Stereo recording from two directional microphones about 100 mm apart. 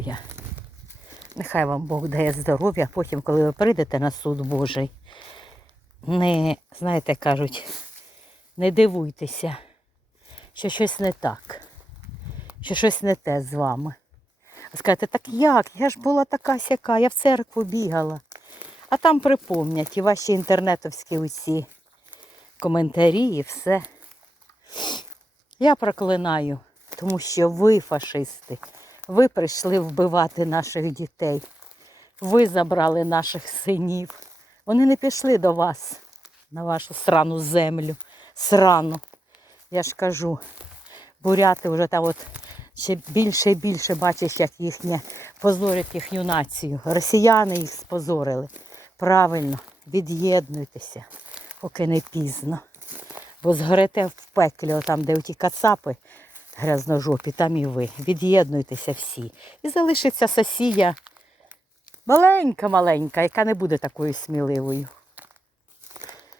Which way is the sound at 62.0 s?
25° left (ahead or behind).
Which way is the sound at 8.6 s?
70° left (ahead or behind).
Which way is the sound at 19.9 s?
40° left (ahead or behind).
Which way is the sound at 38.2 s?
40° left (ahead or behind).